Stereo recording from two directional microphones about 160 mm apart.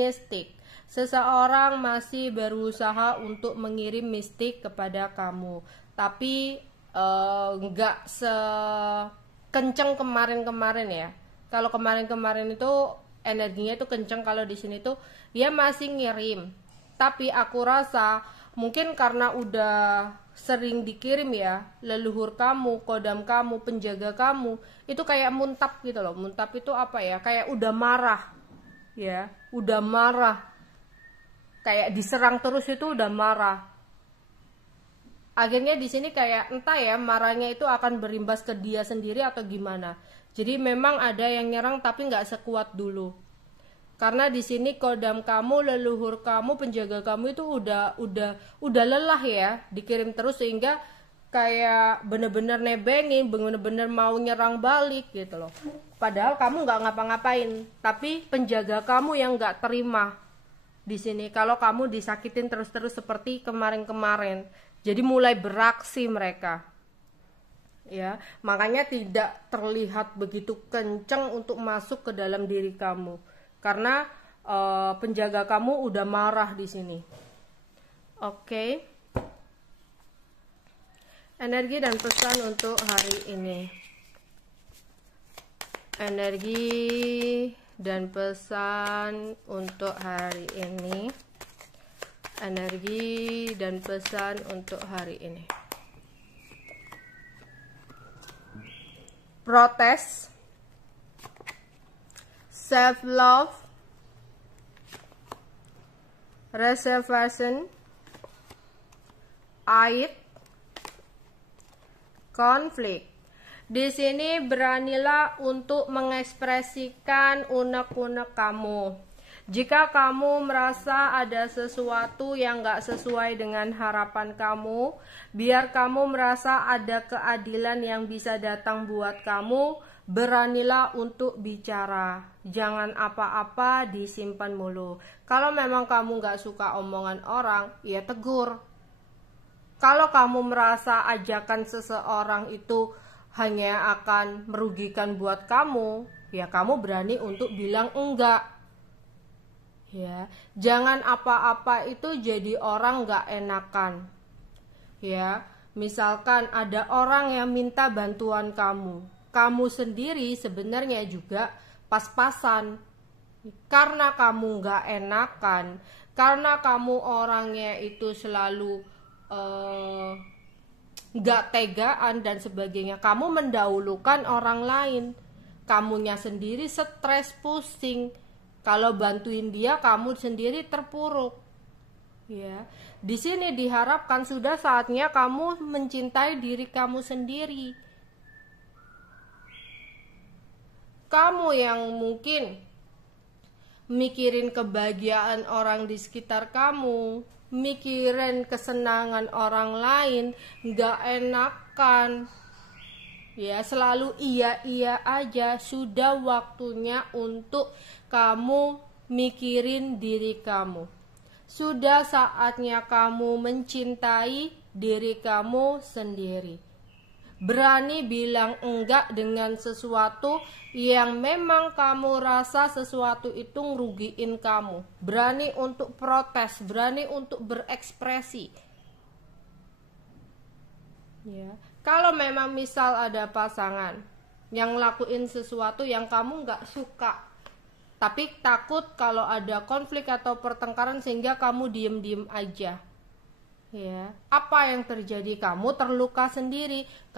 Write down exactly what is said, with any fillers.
Mistik. Seseorang masih berusaha untuk mengirim mistik kepada kamu, tapi nggak uh, sekenceng kemarin-kemarin ya. Kalau kemarin-kemarin itu energinya itu kenceng, kalau di sini tuh dia masih ngirim. Tapi aku rasa mungkin karena udah sering dikirim ya, leluhur kamu, kodam kamu, penjaga kamu itu kayak muntap gitu loh. Muntap itu apa ya? Kayak udah marah ya, udah marah. Kayak diserang terus itu udah marah. Akhirnya di sini kayak entah ya, marahnya itu akan berimbas ke dia sendiri atau gimana. Jadi memang ada yang nyerang tapi nggak sekuat dulu. Karena di sini kodam kamu, leluhur kamu, penjaga kamu itu udah udah udah lelah ya, dikirim terus sehingga kayak bener-bener nebengin, bener-bener mau nyerang balik gitu loh. Padahal kamu nggak ngapa-ngapain, tapi penjaga kamu yang nggak terima. Di sini kalau kamu disakitin terus-terus seperti kemarin-kemarin, jadi mulai beraksi mereka ya, makanya tidak terlihat begitu kenceng untuk masuk ke dalam diri kamu karena uh, penjaga kamu udah marah di sini. Oke, okay. Energi dan pesan untuk hari ini. Energi dan pesan untuk hari ini. Energi dan pesan untuk hari ini. Protes, self love, reservation, aid, konflik. Di sini beranilah untuk mengekspresikan unek-unek kamu. Jika kamu merasa ada sesuatu yang gak sesuai dengan harapan kamu, biar kamu merasa ada keadilan yang bisa datang buat kamu, beranilah untuk bicara. Jangan apa-apa disimpan mulu. Kalau memang kamu gak suka omongan orang, ya tegur. Kalau kamu merasa ajakan seseorang itu hanya akan merugikan buat kamu, ya kamu berani untuk bilang enggak. Ya, jangan apa-apa itu jadi orang enggak enakan. Ya, misalkan ada orang yang minta bantuan kamu, kamu sendiri sebenarnya juga pas-pasan. Karena kamu enggak enakan, karena kamu orangnya itu selalu uh, gak tegaan dan sebagainya, kamu mendahulukan orang lain, kamunya sendiri stres, pusing. Kalau bantuin dia, kamu sendiri terpuruk. Ya, di sini diharapkan sudah saatnya kamu mencintai diri kamu sendiri. Kamu yang mungkin mikirin kebahagiaan orang di sekitar kamu, mikirin kesenangan orang lain, nggak enakan, ya selalu iya-iya aja. Sudah waktunya untuk kamu mikirin diri kamu. Sudah saatnya kamu mencintai diri kamu sendiri. Berani bilang enggak dengan sesuatu yang memang kamu rasa sesuatu itu ngerugiin kamu. Berani untuk protes, berani untuk berekspresi. Ya, kalau memang misal ada pasangan yang ngelakuin sesuatu yang kamu nggak suka, tapi takut kalau ada konflik atau pertengkaran sehingga kamu diem-diem aja. Ya, apa yang terjadi? Kamu terluka sendiri.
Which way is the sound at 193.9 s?
35° right (ahead or behind).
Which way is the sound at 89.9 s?
5° right (ahead or behind).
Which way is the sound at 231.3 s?
35° right (ahead or behind).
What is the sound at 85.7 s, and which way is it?
Speech, 5° right (ahead or behind).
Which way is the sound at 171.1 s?
40° right (ahead or behind).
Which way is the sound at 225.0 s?
25° right (ahead or behind).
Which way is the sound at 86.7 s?
5° right (ahead or behind).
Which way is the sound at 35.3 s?
20° right (ahead or behind).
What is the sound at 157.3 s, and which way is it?
A woman's voice, 20° right (ahead or behind).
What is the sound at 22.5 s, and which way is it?
A woman's voice, 30° right (ahead or behind).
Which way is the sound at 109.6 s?
15° left (ahead or behind).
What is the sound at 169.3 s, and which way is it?
Mantra, 45° right (ahead or behind).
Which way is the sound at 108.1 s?
10° left (ahead or behind).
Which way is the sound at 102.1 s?
15° left (ahead or behind).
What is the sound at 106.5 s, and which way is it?
A woman's voice, 15° left (ahead or behind).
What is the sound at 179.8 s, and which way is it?
Speech, 30° right (ahead or behind).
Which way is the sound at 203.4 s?
35° right (ahead or behind).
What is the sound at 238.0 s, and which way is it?
A woman's voice, 30° right (ahead or behind).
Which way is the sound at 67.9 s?
5° right (ahead or behind).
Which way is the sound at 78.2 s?
Centre (ahead or behind).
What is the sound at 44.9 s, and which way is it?
A woman's voice, 35° right (ahead or behind).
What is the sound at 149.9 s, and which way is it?
A woman's voice, 25° right (ahead or behind).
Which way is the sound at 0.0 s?
25° right (ahead or behind).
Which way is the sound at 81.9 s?
20° right (ahead or behind).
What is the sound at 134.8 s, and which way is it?
A woman's voice, 10° right (ahead or behind).